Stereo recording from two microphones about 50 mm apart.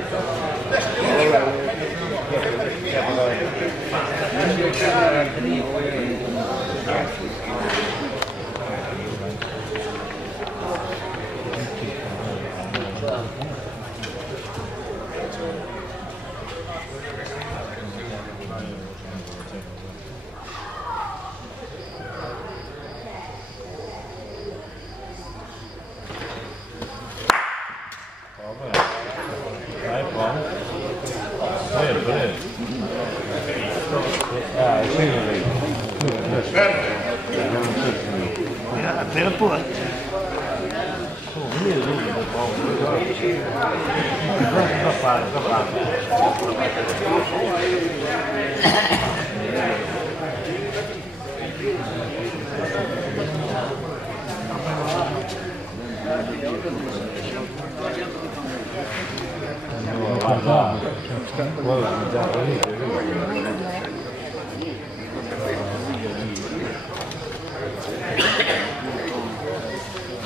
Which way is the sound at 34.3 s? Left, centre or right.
Centre.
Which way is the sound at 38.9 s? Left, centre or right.
Centre.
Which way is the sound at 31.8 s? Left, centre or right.
Centre.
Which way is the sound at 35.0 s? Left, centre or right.
Centre.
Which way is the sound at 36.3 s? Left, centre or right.
Centre.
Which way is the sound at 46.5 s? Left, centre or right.
Centre.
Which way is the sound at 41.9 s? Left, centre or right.
Centre.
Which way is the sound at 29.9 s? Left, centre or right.
Centre.